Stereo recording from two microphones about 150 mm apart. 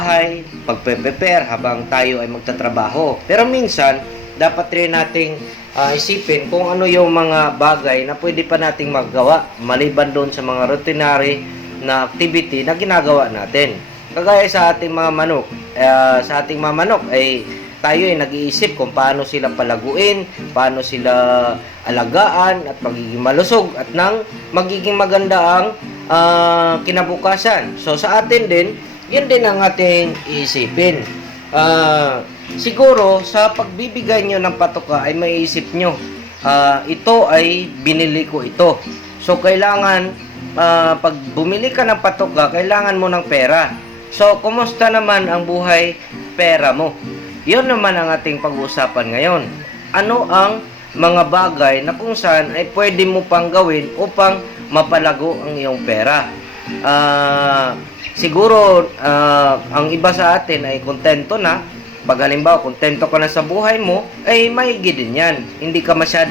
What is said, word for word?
bahay, pag-prepare habang tayo ay magtatrabaho. Pero minsan, dapat rin nating uh, isipin kung ano yung mga bagay na pwede pa nating magawa maliban doon sa mga routinary na activity na ginagawa natin. Kagaya sa ating mga manok, uh, sa ating mga manok ay tayo ay nag-iisip kung paano sila palaguin, paano sila alagaan at magiging malusog at nang magiging maganda ang uh, kinabukasan. So sa atin din, yun din ang ating iisipin. Uh, siguro sa pagbibigay nyo ng patoka ay maiisip nyo, uh, ito ay binili ko ito. So kailangan, uh, pag bumili ka ng patoka, kailangan mo ng pera. So kumusta naman ang buhay pera mo? Yun naman ang ating pag-uusapan ngayon. Ano ang mga bagay na kung saan ay pwede mo pang gawin upang mapalago ang iyong pera? Ah... Uh, Siguro, uh, ang iba sa atin ay kontento na. Pag halimbawa, kontento ka na sa buhay mo, ay maigi din yan. Hindi ka masyado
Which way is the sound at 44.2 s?
15° left (ahead or behind).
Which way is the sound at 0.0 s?
20° left (ahead or behind).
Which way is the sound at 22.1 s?
20° left (ahead or behind).